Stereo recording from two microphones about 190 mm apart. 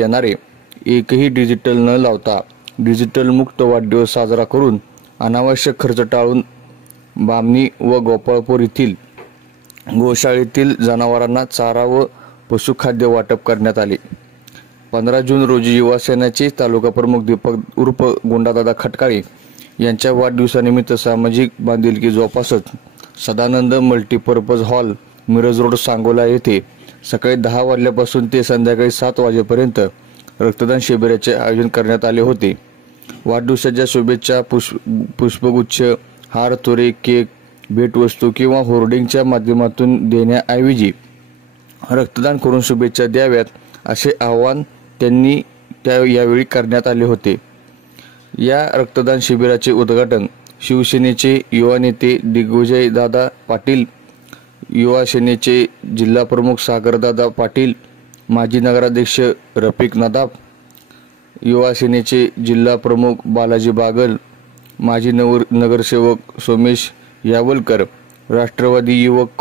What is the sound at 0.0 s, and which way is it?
Speech, 45° right (ahead or behind).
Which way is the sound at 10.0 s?
55° right (ahead or behind).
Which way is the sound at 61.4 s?
50° right (ahead or behind).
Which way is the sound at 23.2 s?
40° right (ahead or behind).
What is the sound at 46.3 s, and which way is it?
Speech, 50° right (ahead or behind).